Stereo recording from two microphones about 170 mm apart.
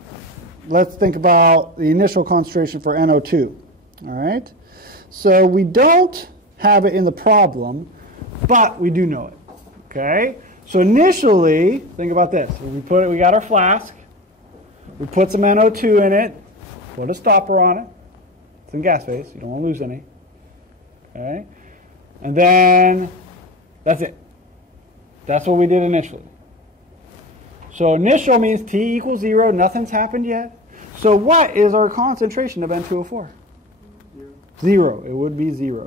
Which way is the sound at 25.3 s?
45° right (ahead or behind).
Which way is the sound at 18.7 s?
55° right (ahead or behind).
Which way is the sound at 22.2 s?
55° right (ahead or behind).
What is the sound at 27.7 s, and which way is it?
Speech, 45° right (ahead or behind).